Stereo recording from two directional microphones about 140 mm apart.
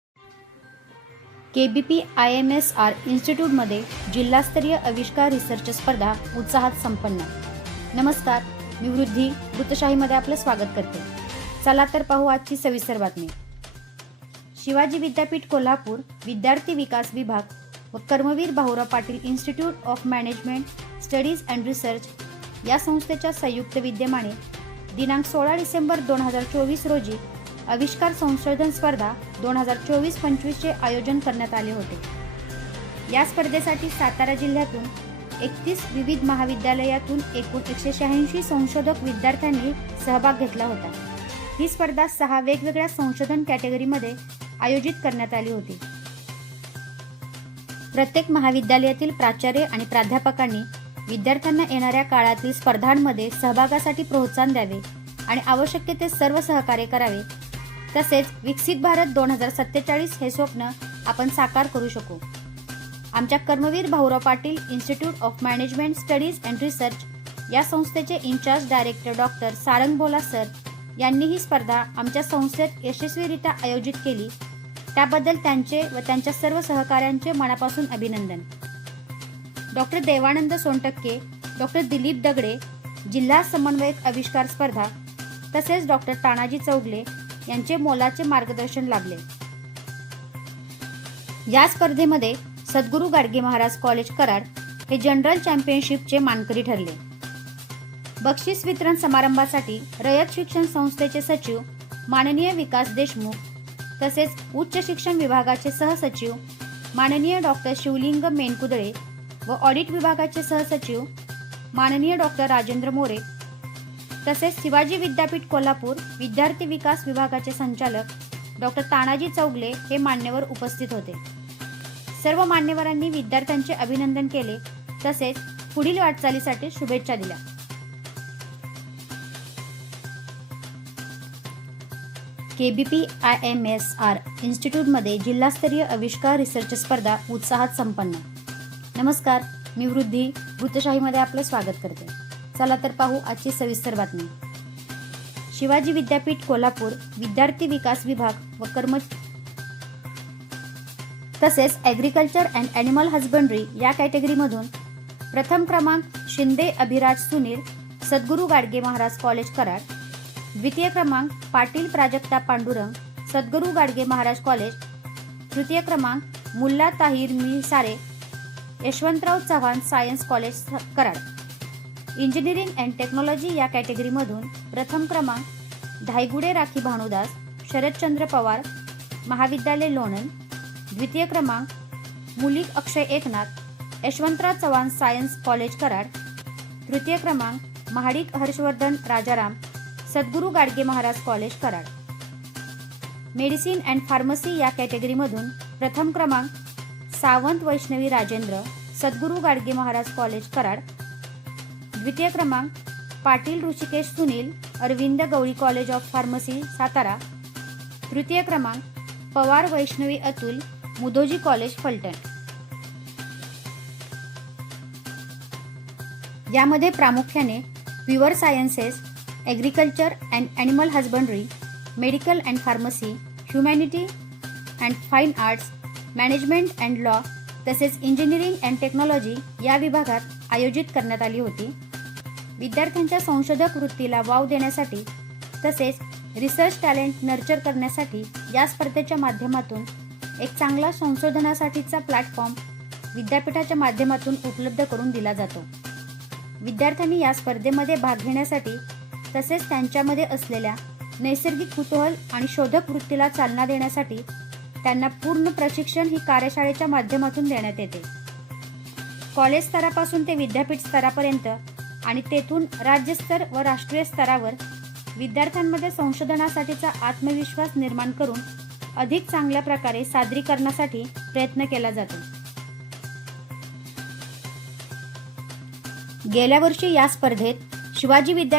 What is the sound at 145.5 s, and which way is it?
Speech, 50° right (ahead or behind).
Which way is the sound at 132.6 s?
50° right (ahead or behind).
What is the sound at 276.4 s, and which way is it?
Speech, 55° right (ahead or behind).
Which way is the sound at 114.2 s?
65° right (ahead or behind).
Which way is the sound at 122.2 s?
60° right (ahead or behind).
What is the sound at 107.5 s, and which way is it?
Speech, 55° right (ahead or behind).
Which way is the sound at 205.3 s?
35° right (ahead or behind).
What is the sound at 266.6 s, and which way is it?
Speech, 65° right (ahead or behind).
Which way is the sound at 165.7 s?
50° right (ahead or behind).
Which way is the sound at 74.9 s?
60° right (ahead or behind).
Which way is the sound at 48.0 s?
65° right (ahead or behind).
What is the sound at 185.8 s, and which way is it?
Speech, 50° right (ahead or behind).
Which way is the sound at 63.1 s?
60° right (ahead or behind).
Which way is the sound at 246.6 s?
65° right (ahead or behind).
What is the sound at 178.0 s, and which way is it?
A woman's voice, 45° right (ahead or behind).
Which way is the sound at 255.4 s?
60° right (ahead or behind).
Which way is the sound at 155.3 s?
45° right (ahead or behind).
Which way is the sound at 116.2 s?
60° right (ahead or behind).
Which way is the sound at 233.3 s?
55° right (ahead or behind).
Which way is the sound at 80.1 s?
85° right.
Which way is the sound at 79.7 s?
60° right (ahead or behind).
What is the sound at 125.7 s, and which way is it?
Speech, 60° right (ahead or behind).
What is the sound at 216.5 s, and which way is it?
Speech, 60° right (ahead or behind).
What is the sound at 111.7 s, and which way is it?
Speech, 65° right (ahead or behind).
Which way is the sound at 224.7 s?
60° right (ahead or behind).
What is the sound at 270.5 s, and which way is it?
Speech, 50° right (ahead or behind).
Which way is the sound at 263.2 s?
60° right (ahead or behind).